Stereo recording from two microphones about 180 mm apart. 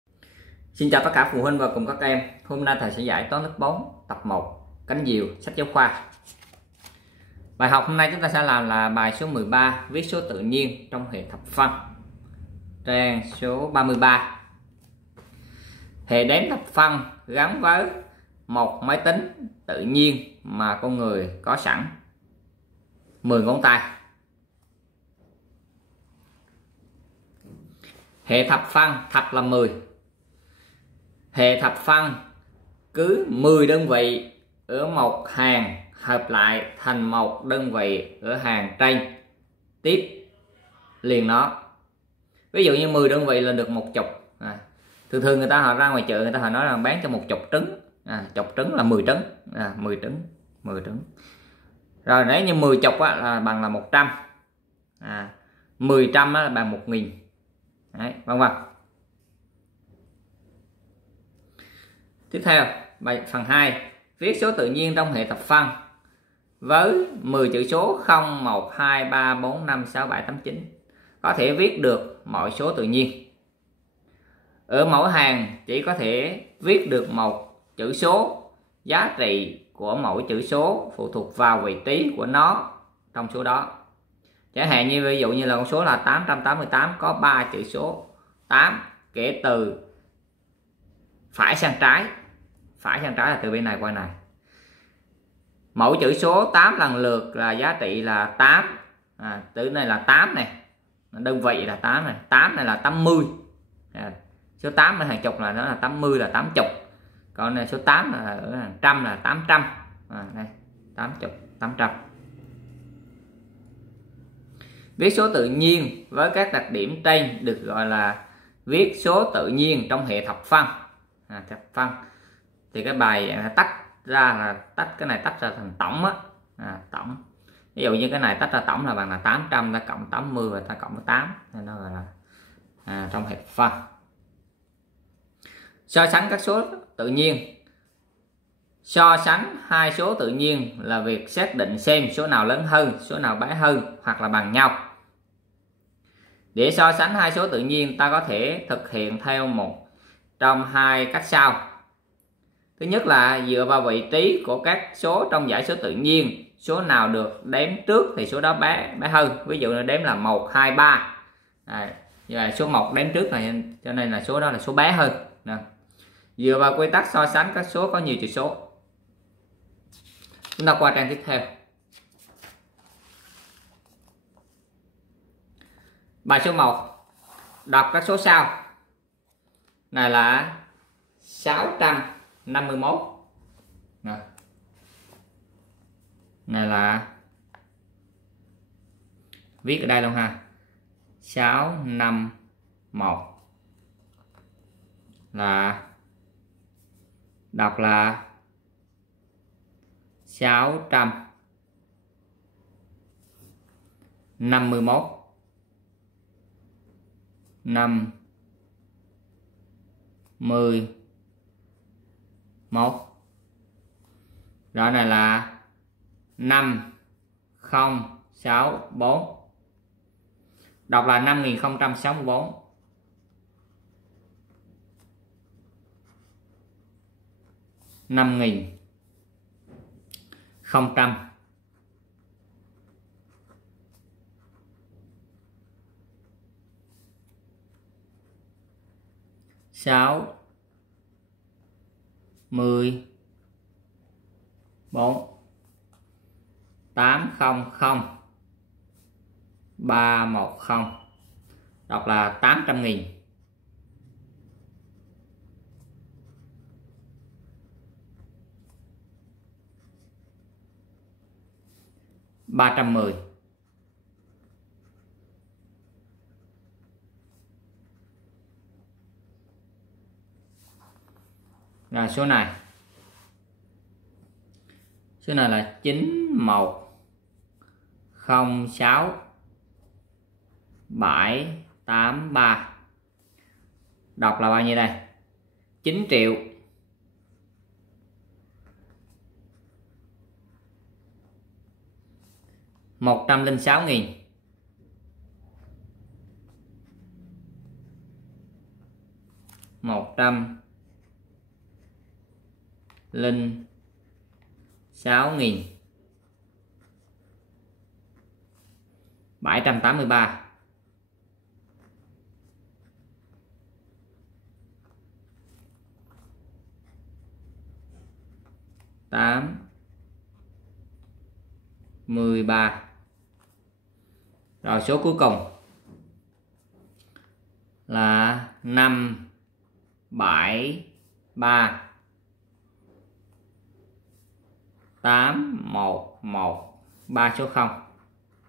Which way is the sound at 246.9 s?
50° right (ahead or behind).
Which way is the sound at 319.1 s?
30° right (ahead or behind).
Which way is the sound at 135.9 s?
25° right (ahead or behind).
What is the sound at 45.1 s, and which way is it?
Speech, 20° right (ahead or behind).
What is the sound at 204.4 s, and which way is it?
Speech, 40° right (ahead or behind).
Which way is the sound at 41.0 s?
25° right (ahead or behind).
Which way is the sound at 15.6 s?
25° right (ahead or behind).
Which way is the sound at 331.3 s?
30° right (ahead or behind).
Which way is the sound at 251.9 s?
40° right (ahead or behind).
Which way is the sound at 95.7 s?
15° right (ahead or behind).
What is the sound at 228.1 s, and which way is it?
Speech, 40° right (ahead or behind).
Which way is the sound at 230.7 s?
45° right (ahead or behind).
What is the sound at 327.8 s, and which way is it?
Speech, 45° right (ahead or behind).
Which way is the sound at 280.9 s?
40° right (ahead or behind).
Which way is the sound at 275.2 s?
45° right (ahead or behind).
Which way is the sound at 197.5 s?
50° right (ahead or behind).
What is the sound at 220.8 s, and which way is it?
Speech, 45° right (ahead or behind).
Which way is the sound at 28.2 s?
30° right (ahead or behind).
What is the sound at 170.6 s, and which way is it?
Speech, 30° right (ahead or behind).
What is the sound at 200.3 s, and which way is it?
Speech, 50° right (ahead or behind).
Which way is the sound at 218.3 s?
45° right (ahead or behind).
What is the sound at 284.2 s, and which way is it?
Speech, 40° right (ahead or behind).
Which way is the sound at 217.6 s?
50° right (ahead or behind).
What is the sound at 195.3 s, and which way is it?
Speech, 40° right (ahead or behind).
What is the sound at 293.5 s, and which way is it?
Speech, 40° right (ahead or behind).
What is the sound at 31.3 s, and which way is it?
Speech, 30° right (ahead or behind).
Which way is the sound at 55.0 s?
15° right (ahead or behind).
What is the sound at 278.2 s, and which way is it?
Speech, 45° right (ahead or behind).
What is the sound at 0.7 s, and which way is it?
Speech, 15° right (ahead or behind).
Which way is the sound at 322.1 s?
35° right (ahead or behind).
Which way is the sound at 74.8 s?
15° right (ahead or behind).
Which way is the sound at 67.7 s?
15° right (ahead or behind).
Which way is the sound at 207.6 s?
45° right (ahead or behind).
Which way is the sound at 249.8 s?
45° right (ahead or behind).